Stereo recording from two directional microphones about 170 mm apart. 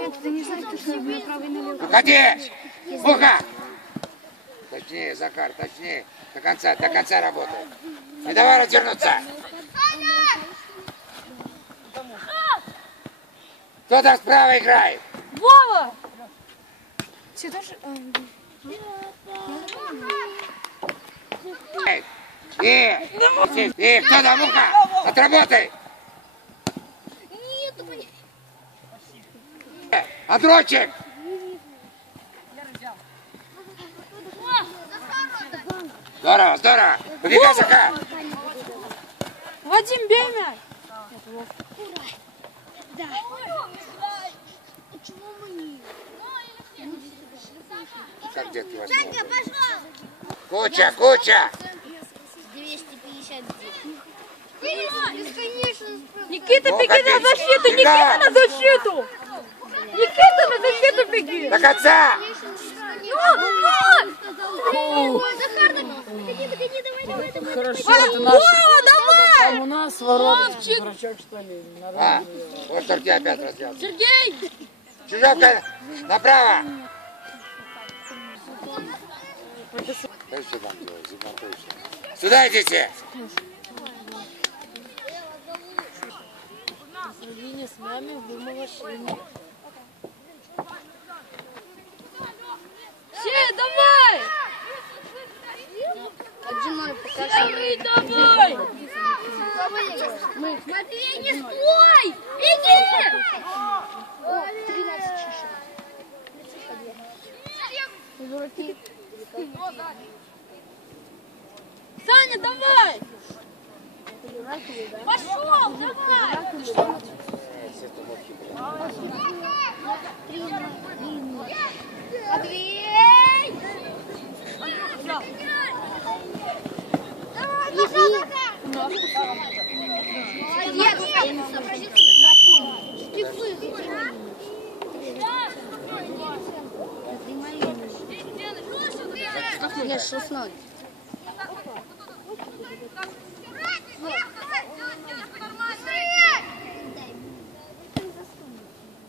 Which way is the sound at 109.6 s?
25° left (ahead or behind).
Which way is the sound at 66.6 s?
60° right (ahead or behind).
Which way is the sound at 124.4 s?
35° right (ahead or behind).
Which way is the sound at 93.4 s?
55° left (ahead or behind).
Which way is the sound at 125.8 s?
40° left (ahead or behind).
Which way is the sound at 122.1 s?
55° left (ahead or behind).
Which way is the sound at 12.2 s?
10° right (ahead or behind).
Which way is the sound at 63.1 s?
10° left (ahead or behind).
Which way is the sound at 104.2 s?
55° left (ahead or behind).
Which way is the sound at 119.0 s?
35° left (ahead or behind).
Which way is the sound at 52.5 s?
45° right (ahead or behind).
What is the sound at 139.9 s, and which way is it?
Speech, 25° left (ahead or behind).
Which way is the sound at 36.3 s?
40° left (ahead or behind).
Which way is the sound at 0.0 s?
50° left (ahead or behind).